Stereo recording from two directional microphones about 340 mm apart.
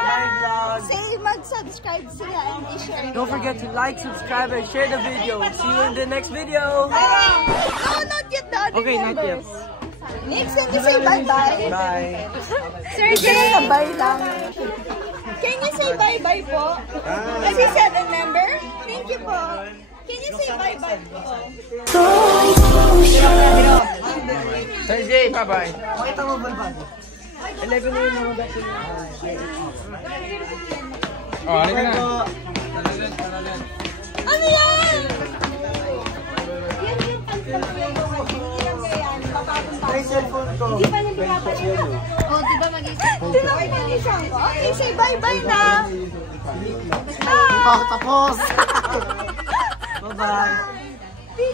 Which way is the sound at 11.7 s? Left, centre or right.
Centre.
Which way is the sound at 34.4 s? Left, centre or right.
Centre.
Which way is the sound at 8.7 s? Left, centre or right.
Centre.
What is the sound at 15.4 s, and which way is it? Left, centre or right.
Speech, centre.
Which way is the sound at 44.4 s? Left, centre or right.
Centre.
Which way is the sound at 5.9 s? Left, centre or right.
Centre.